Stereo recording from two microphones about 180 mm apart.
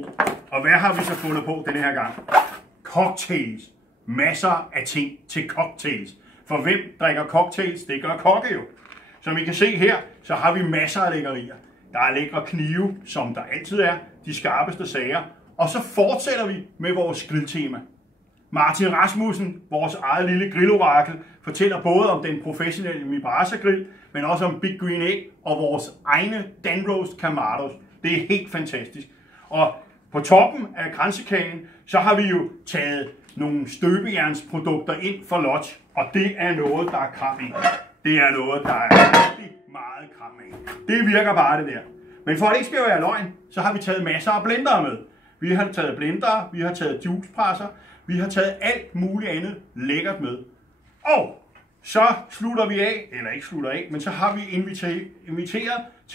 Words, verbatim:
Og hvad har vi så fundet på denne her gang? Cocktails. Masser af ting til cocktails. For hvem drikker cocktails? Det gør kokke jo. Som I kan se her, så har vi masser af lækkerier. Der er lækre knive, som der altid er, de skarpeste sager. Og så fortsætter vi med vores grilltema. Martin Rasmussen, vores eget lille grillorakel, fortæller både om den professionelle Mibasa grill, men også om Big Green Egg og vores egne Danroast Kamados. Det er helt fantastisk. Og på toppen af kransekagen, så har vi jo taget nogle støbejernsprodukter ind for Lodge, og det er noget, der er kram i. Det er noget, der er rigtig meget kram i. Det virker bare det der. Men for at det ikke skal være løgn, så har vi taget masser af blendere med. Vi har taget blendere, vi har taget juicepresser, vi har taget alt muligt andet lækkert med. Og så slutter vi af, eller ikke slutter af, men så har vi inviteret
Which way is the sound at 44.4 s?
15° left (ahead or behind).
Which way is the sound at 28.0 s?
15° left (ahead or behind).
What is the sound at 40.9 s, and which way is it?
A man's voice, 10° left (ahead or behind).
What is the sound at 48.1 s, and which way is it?
A man's voice, 15° left (ahead or behind).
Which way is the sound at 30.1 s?
10° left (ahead or behind).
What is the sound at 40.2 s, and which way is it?
Music, centre (ahead or behind).